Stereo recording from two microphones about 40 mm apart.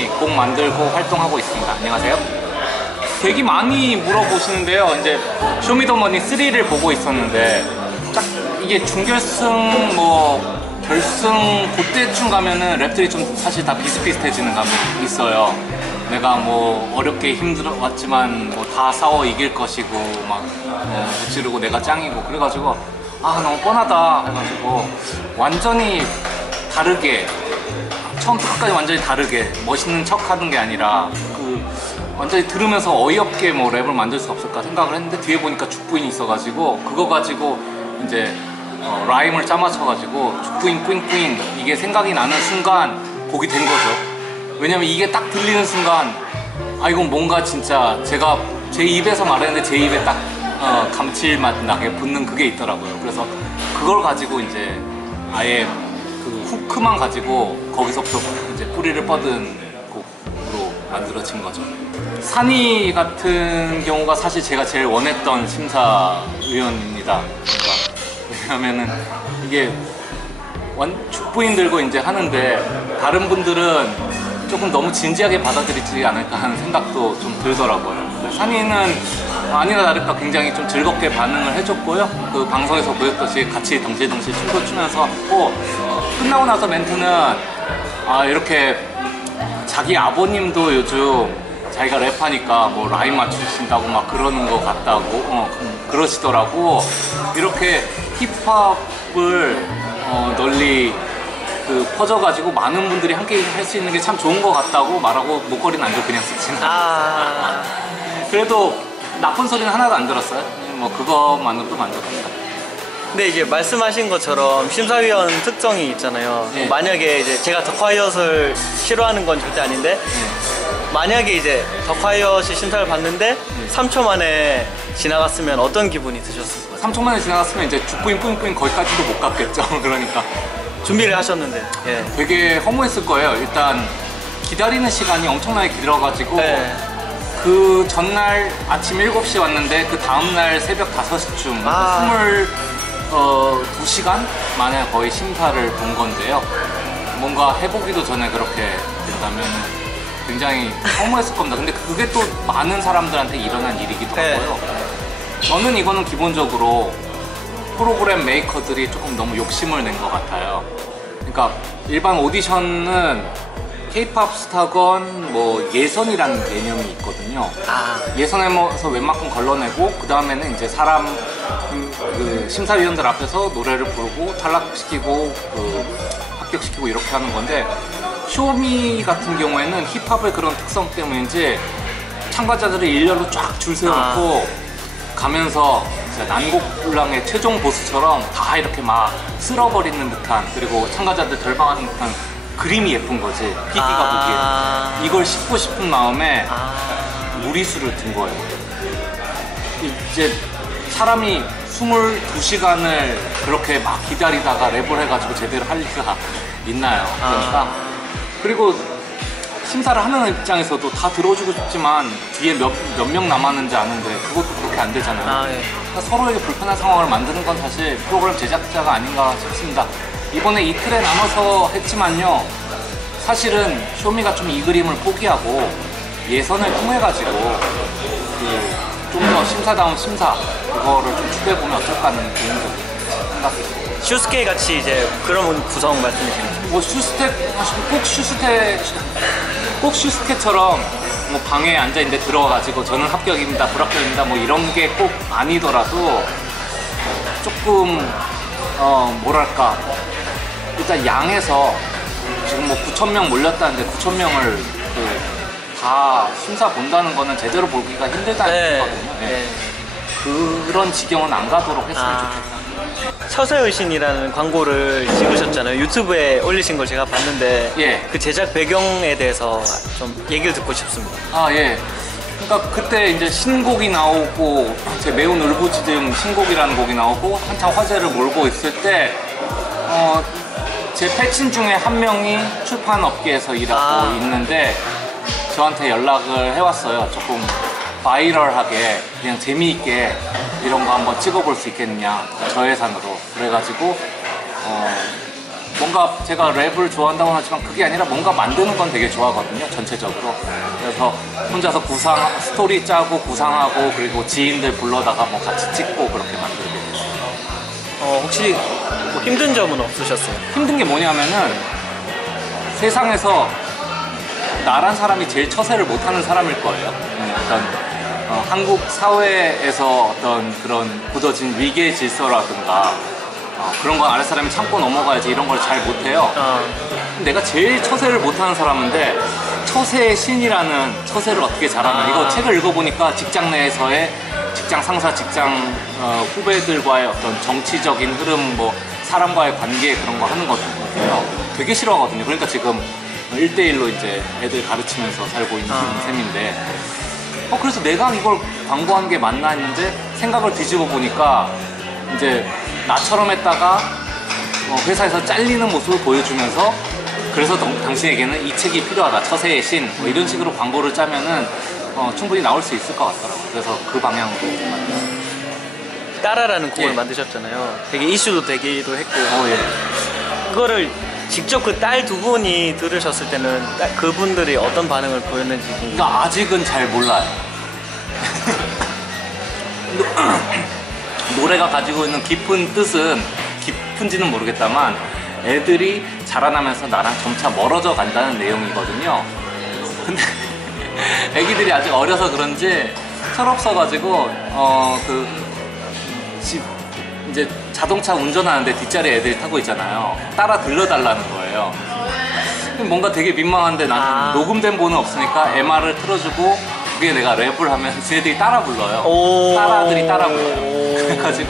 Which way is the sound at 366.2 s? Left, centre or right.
Centre.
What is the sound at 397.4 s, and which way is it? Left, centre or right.
Speech, centre.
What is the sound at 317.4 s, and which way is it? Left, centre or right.
Music, centre.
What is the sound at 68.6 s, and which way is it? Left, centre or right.
Music, centre.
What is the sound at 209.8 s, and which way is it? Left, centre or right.
Speech, centre.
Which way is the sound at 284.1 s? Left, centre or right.
Centre.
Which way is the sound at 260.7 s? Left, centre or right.
Centre.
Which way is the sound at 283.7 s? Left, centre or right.
Centre.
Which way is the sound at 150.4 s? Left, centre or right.
Centre.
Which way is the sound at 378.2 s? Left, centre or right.
Centre.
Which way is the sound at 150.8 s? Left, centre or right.
Centre.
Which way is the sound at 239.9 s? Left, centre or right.
Centre.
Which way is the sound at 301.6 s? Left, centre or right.
Centre.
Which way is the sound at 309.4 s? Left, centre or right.
Left.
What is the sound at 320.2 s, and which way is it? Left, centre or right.
Speech, centre.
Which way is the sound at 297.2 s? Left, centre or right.
Centre.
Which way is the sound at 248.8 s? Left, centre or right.
Centre.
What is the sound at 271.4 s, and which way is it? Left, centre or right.
Speech, centre.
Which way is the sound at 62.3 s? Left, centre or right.
Centre.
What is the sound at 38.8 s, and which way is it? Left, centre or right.
A man's voice, centre.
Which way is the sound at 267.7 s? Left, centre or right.
Centre.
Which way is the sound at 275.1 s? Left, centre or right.
Centre.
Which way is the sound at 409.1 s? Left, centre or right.
Centre.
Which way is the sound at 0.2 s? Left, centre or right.
Centre.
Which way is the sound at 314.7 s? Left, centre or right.
Centre.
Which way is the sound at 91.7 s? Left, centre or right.
Centre.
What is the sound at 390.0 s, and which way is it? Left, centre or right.
Speech, centre.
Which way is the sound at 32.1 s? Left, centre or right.
Centre.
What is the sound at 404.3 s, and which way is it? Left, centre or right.
Speech, centre.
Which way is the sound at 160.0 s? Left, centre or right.
Centre.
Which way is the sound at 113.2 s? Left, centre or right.
Centre.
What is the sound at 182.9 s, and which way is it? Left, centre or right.
Speech, centre.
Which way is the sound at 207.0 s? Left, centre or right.
Centre.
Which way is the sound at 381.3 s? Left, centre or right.
Centre.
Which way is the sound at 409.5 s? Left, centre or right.
Centre.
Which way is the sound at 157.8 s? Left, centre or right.
Centre.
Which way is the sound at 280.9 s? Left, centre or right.
Centre.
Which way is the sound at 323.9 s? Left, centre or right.
Centre.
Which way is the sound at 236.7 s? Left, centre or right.
Centre.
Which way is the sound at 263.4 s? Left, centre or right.
Centre.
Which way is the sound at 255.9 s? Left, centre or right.
Centre.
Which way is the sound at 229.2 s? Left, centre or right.
Centre.